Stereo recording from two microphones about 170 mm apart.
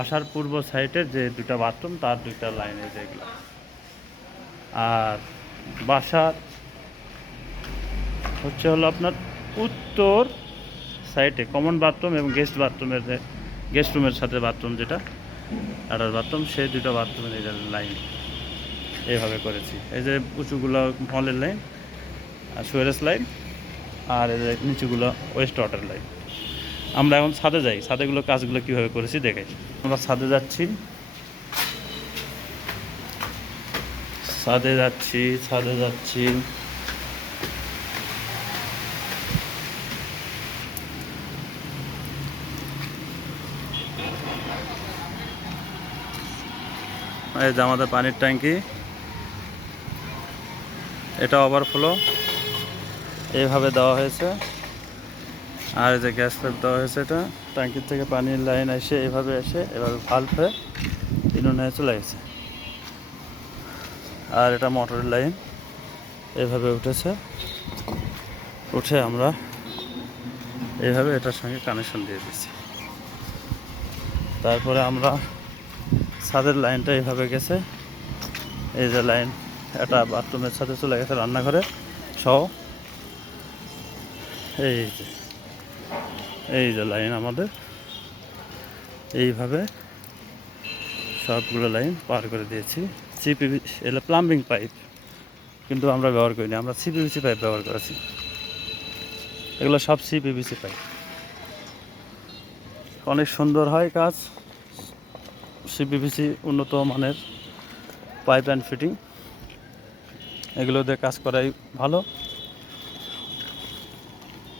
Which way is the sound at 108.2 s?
5° right (ahead or behind).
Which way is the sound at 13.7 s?
5° right (ahead or behind).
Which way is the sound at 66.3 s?
Centre (ahead or behind).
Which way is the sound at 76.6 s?
10° right (ahead or behind).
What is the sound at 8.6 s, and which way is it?
Speech, 5° right (ahead or behind).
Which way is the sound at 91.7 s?
15° right (ahead or behind).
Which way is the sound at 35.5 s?
30° right (ahead or behind).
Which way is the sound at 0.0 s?
10° right (ahead or behind).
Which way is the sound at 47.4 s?
Centre (ahead or behind).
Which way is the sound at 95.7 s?
5° right (ahead or behind).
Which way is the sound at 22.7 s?
5° right (ahead or behind).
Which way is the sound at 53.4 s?
Centre (ahead or behind).